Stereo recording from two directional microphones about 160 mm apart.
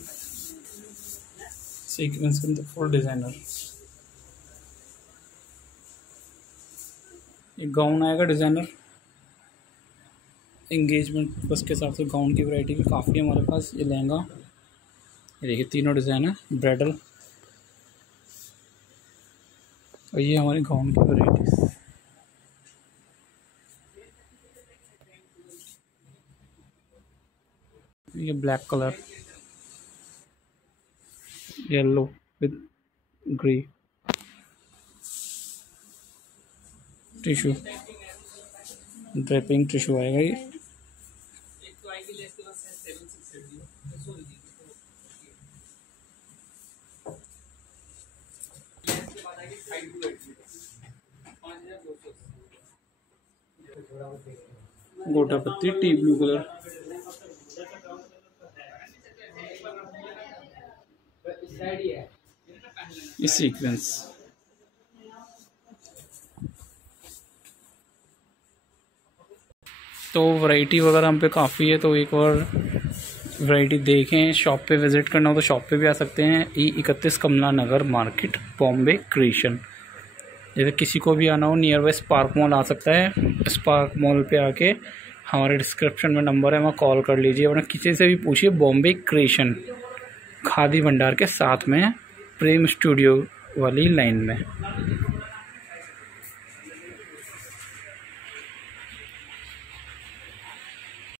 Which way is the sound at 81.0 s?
10° left (ahead or behind).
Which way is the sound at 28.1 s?
20° left (ahead or behind).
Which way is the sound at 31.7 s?
20° left (ahead or behind).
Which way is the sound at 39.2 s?
20° left (ahead or behind).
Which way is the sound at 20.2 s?
25° left (ahead or behind).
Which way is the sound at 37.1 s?
25° left (ahead or behind).